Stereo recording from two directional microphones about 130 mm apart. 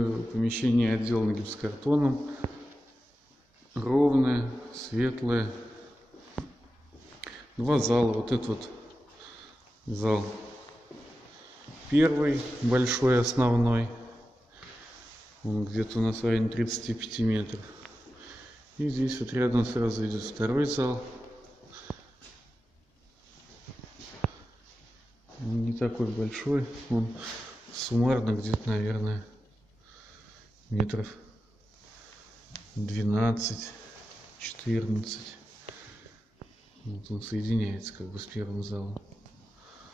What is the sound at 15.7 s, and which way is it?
Speech, centre (ahead or behind).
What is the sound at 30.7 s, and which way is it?
Speech, 5° left (ahead or behind).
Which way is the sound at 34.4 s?
5° left (ahead or behind).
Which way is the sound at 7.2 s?
10° right (ahead or behind).